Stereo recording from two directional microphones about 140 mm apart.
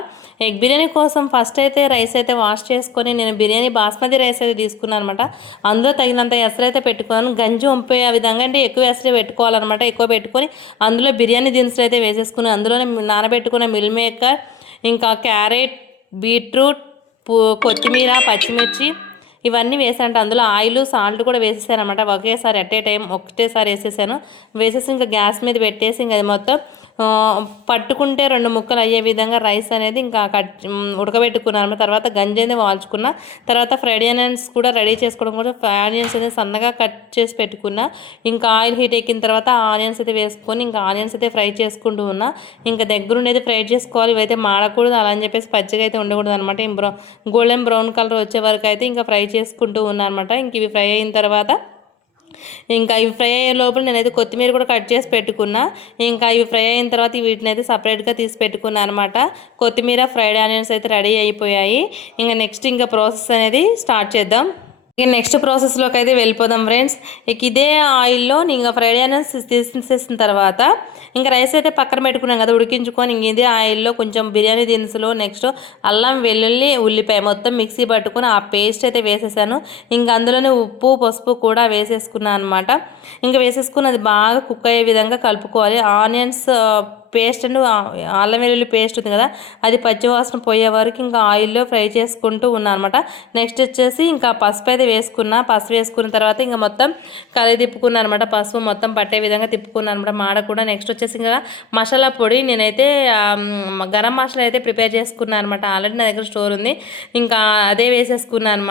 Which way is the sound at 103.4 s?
25° left (ahead or behind).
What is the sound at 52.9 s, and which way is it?
A woman's voice, 50° left (ahead or behind).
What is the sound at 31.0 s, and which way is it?
A woman's voice, 40° left (ahead or behind).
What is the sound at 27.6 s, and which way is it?
A woman's voice, 40° left (ahead or behind).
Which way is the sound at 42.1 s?
40° left (ahead or behind).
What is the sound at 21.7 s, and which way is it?
A woman's voice, 35° left (ahead or behind).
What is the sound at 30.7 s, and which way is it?
Speech, 25° left (ahead or behind).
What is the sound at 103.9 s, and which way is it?
A woman's voice, 40° left (ahead or behind).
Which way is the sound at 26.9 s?
20° left (ahead or behind).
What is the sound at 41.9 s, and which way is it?
Speech, 30° left (ahead or behind).